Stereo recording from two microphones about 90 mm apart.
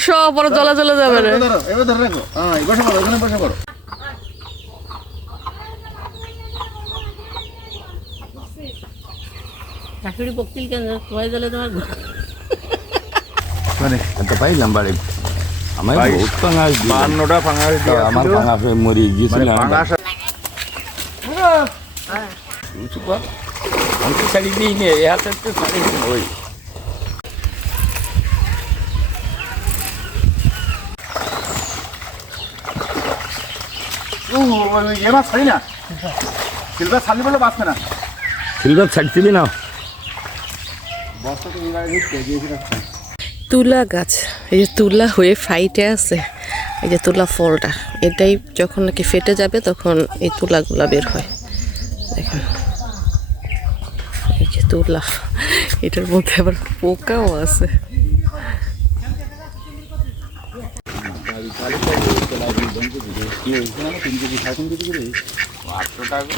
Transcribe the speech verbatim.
সব বড় জলা জলা যাবে রে ধরো এবার ধরে রাখো হ্যাঁ এই বসে পড়ো এখানে বসে পড়ো শাশুড়ি বকতিল কেন তোমায় জলে তোমার মানে এত পাইলাম বাড়ি আমার বহুত পাঙ্গাস বান্নটা পাঙ্গাস দিয়ে আমার পাঙ্গাস মরি গিয়েছিল পাঙ্গাস হ্যাঁ সুপার আমি শাড়ি দিই নে এই হাতে তো শাড়ি ওই ও ये बात सही ना सिल्वर साली बोलो बात में ना सिल्वर छाड़ती भी ना बॉस तो ये रिस्क है ये रखता তুলা গাছ এই যে তুলা হয়ে ফাইটে আছে এই যে তুলা ফলটা এটাই যখন নাকি ফেটে যাবে তখন এই তুলাগুলা বের হয় দেখেন এই যে তুলা এটার মধ্যে আবার পোকাও আছে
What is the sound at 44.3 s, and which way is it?
Speech, 15° left (ahead or behind).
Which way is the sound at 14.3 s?
35° left (ahead or behind).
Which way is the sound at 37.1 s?
Centre (ahead or behind).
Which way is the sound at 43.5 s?
20° left (ahead or behind).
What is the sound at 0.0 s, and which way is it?
Speech, 10° right (ahead or behind).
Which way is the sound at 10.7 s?
20° right (ahead or behind).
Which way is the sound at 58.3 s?
5° right (ahead or behind).